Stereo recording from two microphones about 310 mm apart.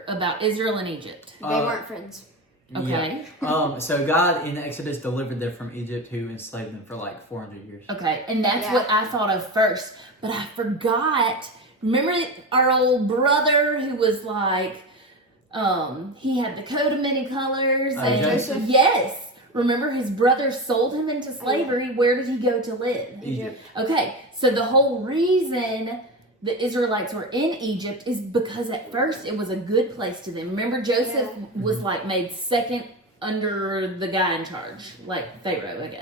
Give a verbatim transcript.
about Israel and Egypt? They uh, weren't friends. Okay. Yeah. um. So God in Exodus delivered them from Egypt, who enslaved them for like four hundred years. Okay, and that's yeah. what I thought of first, but I forgot. Remember our old brother who was like, um, he had the coat of many colors. Uh, and Joseph? Yes. Remember his brother sold him into slavery. Where did he go to live? Egypt. Okay, so the whole reason the Israelites were in Egypt is because at first it was a good place to them. Remember, Joseph yeah. was like made second under the guy in charge, like Pharaoh, I guess.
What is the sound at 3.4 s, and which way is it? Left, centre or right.
Speech, centre.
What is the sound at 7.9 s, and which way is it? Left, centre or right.
A woman's voice, centre.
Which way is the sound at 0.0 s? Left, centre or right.
Centre.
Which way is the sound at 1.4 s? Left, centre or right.
Centre.